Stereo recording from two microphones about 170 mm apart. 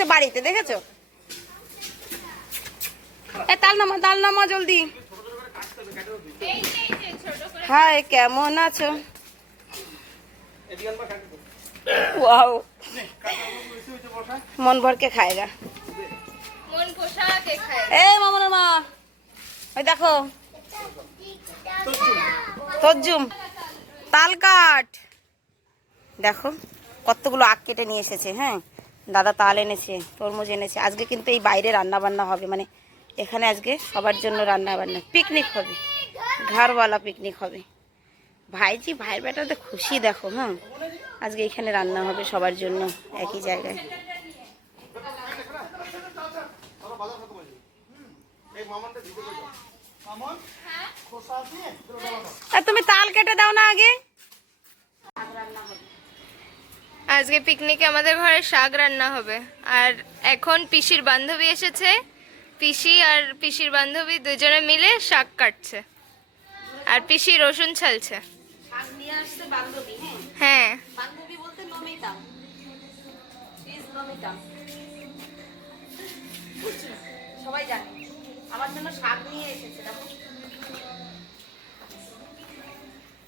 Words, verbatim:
বাড়িতে দেখেছো? এ তাল নামা তাল নামা জলদি। হাই কেমন আছো? ওয়াও মন ভর के खाएगा मन पोषा के खाएगा। ए मामा মা ওই দেখো তজুম তাল কাঠ দেখো কতগুলো আখ কেটে নিয়ে এসেছে। হ্যাঁ দাদা তাল এনেছে, তরমুজ এনেছে। আজকে কিন্তু এই বাইরে রান্না বান্না হবে, মানে এখানে আজকে সবার জন্য রান্না বান্না, পিকনিক হবে, ঘরওয়ালা পিকনিক হবে। ভাইজি ভাইয়ের বেটাতে খুশি দেখো। হ্যাঁ আজকে এখানে রান্না হবে সবার জন্য একই জায়গায়। তুমি তাল কেটে দাও না আগে। আজকে পিকনিকে আমাদের ঘরে শাক রান্না হবে। আর এখন পিসির বান্ধবী এসেছে, পিসি আর পিসির বান্ধবী দুজনে মিলে শাক কাটছে আর পিসি রসুন ছালছে। শাক নিয়ে আসছে বান্ধবী। হ্যাঁ বান্ধবী বলতে নমিতা, প্লিজ নমিতা, সবাই জানে। আমার জন্য শাক নিয়ে এসেছে দেখো।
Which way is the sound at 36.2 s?
10° right (ahead or behind).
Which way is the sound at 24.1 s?
15° left (ahead or behind).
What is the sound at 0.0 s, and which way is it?
Speech, 15° left (ahead or behind).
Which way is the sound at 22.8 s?
5° left (ahead or behind).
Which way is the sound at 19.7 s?
15° left (ahead or behind).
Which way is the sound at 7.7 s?
10° left (ahead or behind).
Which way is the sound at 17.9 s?
20° left (ahead or behind).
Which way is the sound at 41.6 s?
5° left (ahead or behind).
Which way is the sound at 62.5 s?
5° left (ahead or behind).